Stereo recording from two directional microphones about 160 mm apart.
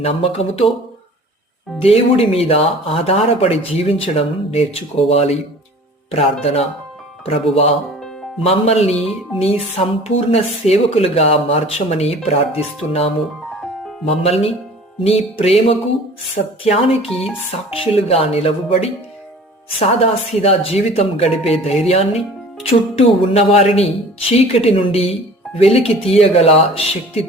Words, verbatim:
నమ్మకముతో దేవుడి మీద ఆధారపడి జీవించడం నేర్చుకోవాలి. ప్రార్థన. ప్రభువా, మమ్మల్ని నీ సంపూర్ణ సేవకులుగా మార్చమని ప్రార్థిస్తున్నాము. మమ్మల్ని నీ ప్రేమకు, సత్యానికి సాక్షులుగా నిలవబడి సాదాసీదా జీవితం గడిపే ధైర్యాన్ని, చుట్టూ ఉన్నవారిని చీకటి నుండి వెలికి తీయగల శక్తితో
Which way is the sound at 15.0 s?
40° left (ahead or behind).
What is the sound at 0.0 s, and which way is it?
Speech, 40° left (ahead or behind).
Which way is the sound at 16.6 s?
40° left (ahead or behind).